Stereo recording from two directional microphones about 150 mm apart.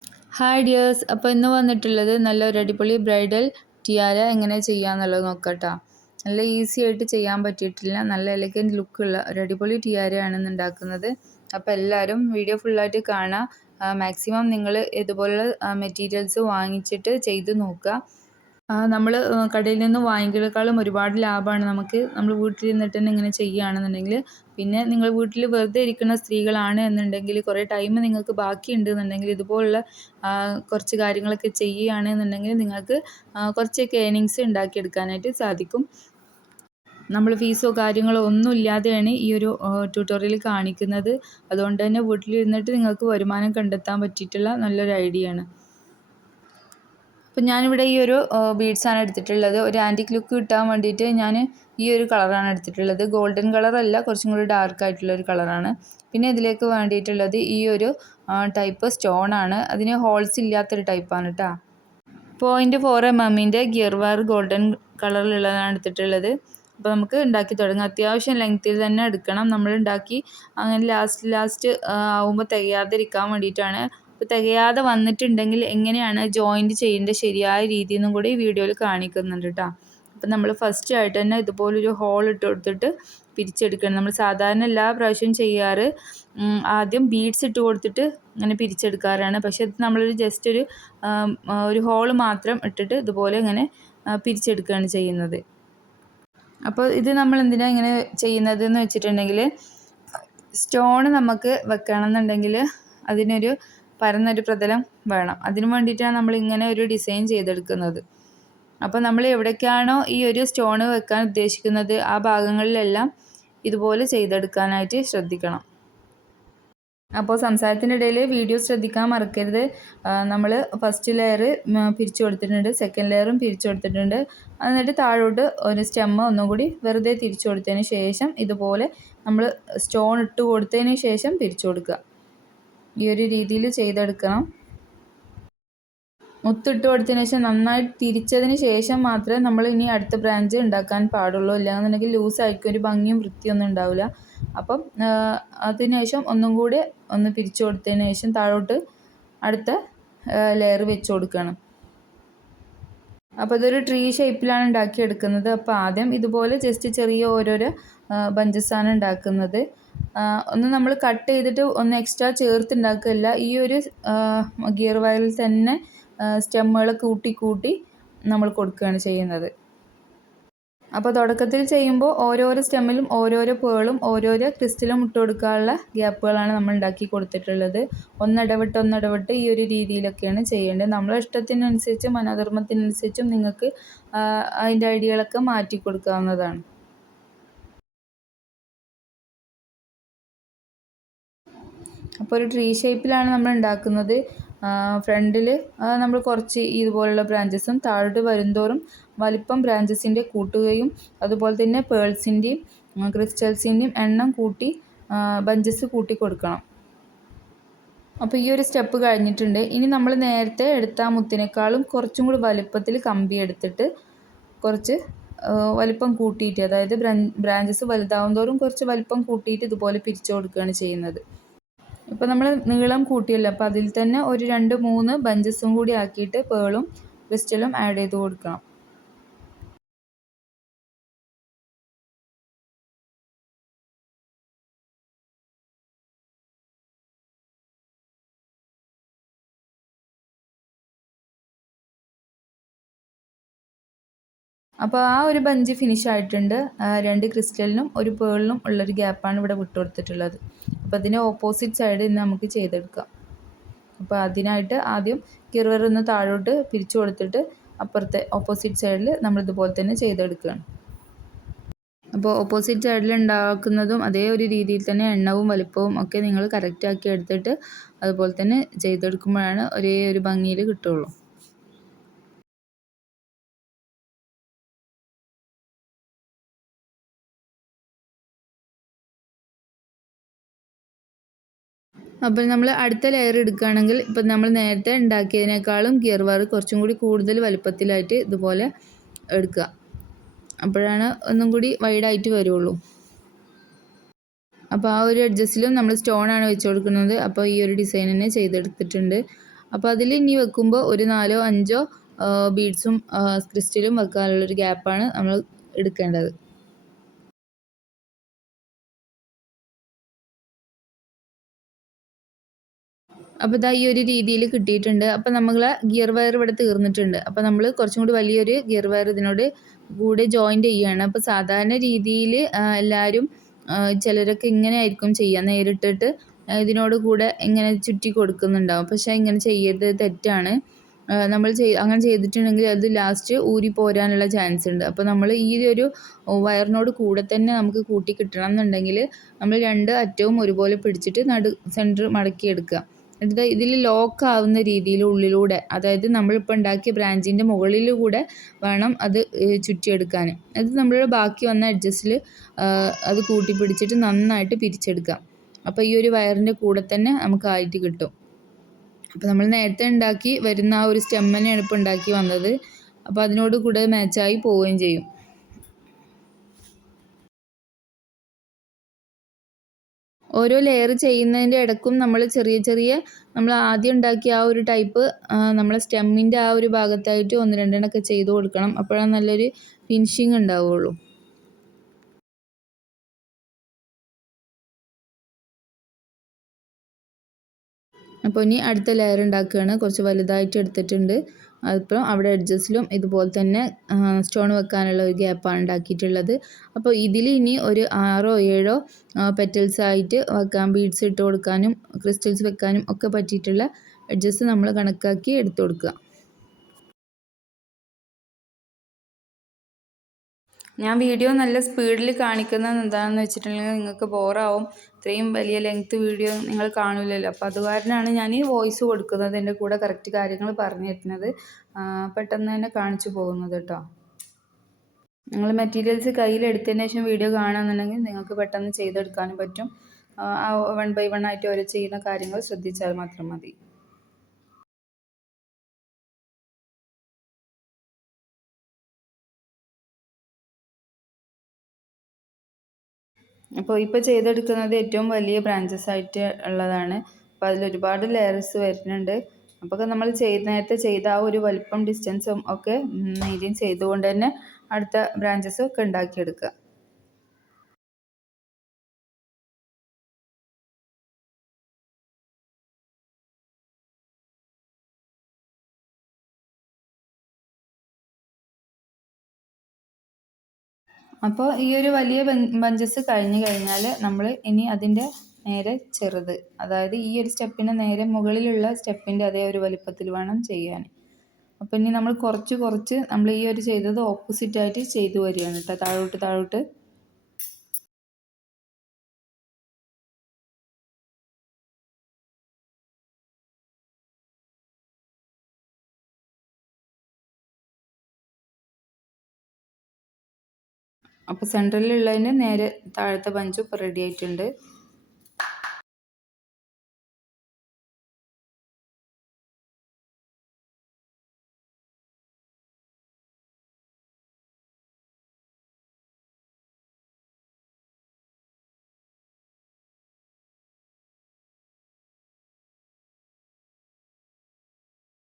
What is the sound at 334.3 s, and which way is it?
Speech, 25° right (ahead or behind).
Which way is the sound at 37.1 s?
10° right (ahead or behind).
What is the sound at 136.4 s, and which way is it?
A woman's voice, 20° right (ahead or behind).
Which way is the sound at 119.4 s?
15° right (ahead or behind).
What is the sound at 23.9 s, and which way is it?
A woman's voice, 10° right (ahead or behind).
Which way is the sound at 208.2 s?
20° right (ahead or behind).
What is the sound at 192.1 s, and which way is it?
A woman's voice, 20° right (ahead or behind).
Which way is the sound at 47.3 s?
10° right (ahead or behind).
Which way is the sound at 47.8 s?
10° right (ahead or behind).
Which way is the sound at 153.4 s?
15° right (ahead or behind).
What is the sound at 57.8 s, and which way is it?
A woman's voice, 15° right (ahead or behind).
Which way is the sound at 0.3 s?
45° right (ahead or behind).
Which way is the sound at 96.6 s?
20° right (ahead or behind).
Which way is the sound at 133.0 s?
20° right (ahead or behind).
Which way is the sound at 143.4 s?
15° right (ahead or behind).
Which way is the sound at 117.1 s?
15° right (ahead or behind).